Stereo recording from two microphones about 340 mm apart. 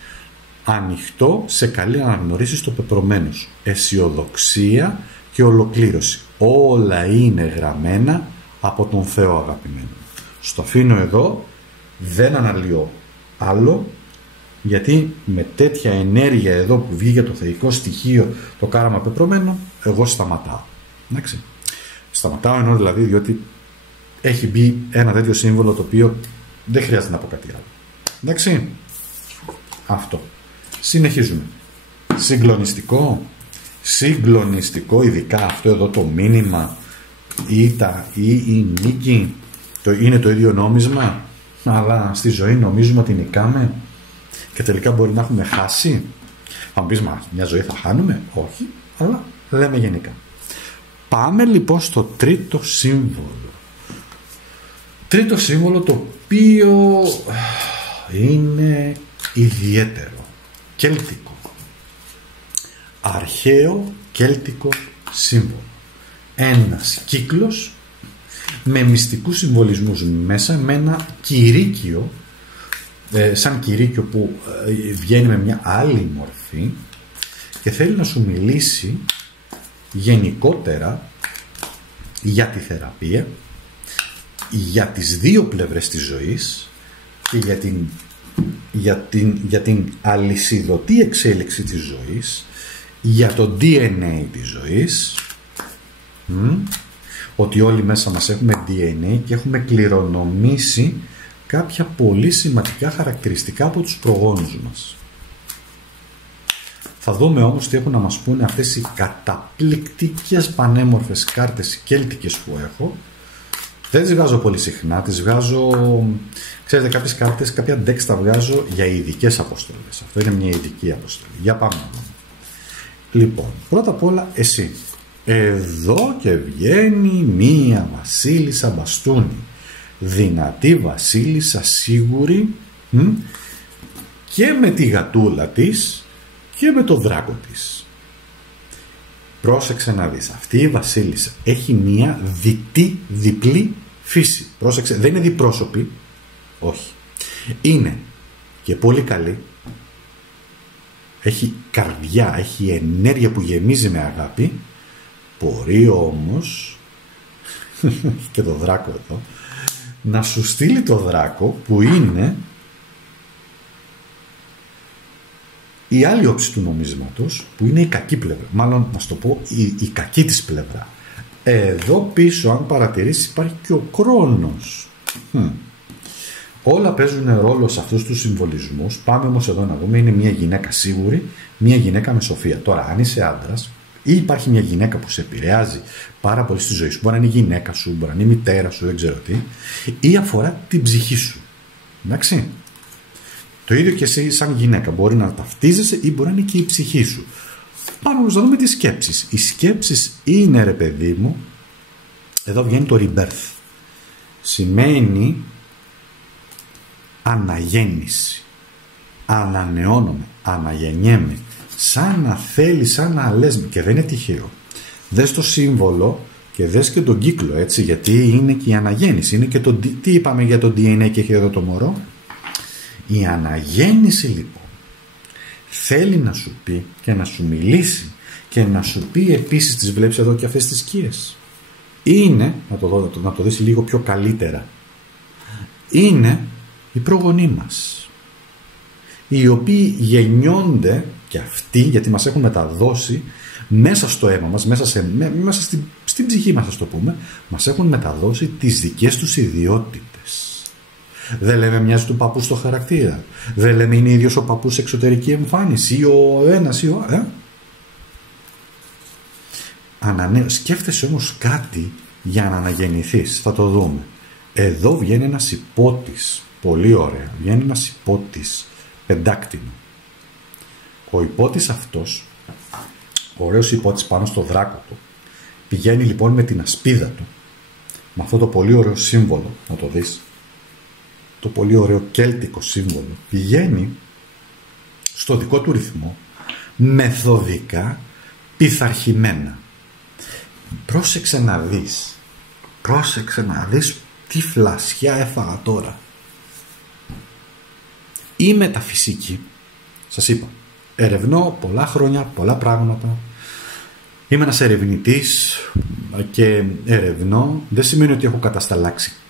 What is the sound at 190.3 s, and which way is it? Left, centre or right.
Speech, right.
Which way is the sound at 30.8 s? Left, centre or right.
Right.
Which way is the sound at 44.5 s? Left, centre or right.
Right.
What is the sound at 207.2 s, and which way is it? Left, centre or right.
Speech, right.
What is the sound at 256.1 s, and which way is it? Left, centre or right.
Speech, right.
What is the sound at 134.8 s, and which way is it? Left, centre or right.
Speech, right.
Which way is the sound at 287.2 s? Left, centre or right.
Right.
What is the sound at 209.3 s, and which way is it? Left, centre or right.
Speech, right.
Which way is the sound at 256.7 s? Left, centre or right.
Right.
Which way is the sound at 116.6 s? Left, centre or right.
Right.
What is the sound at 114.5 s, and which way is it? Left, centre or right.
Speech, right.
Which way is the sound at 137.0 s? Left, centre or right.
Right.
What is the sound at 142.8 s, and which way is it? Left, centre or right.
Speech, right.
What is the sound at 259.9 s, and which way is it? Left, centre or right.
A man's voice, right.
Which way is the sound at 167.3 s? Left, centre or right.
Right.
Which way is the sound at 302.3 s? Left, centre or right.
Right.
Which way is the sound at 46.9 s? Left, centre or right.
Right.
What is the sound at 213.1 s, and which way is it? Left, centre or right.
Speech, right.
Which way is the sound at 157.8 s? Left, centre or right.
Right.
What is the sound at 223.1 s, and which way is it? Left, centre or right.
Speech, right.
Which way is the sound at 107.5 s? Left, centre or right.
Right.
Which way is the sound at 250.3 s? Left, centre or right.
Right.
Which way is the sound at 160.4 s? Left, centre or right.
Right.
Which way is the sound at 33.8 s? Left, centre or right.
Right.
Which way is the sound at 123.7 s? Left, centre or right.
Right.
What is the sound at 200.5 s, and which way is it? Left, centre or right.
Speech, right.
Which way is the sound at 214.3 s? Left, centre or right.
Right.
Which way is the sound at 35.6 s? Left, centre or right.
Right.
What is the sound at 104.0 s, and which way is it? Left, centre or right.
Speech, right.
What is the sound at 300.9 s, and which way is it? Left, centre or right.
Speech, right.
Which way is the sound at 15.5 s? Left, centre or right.
Centre.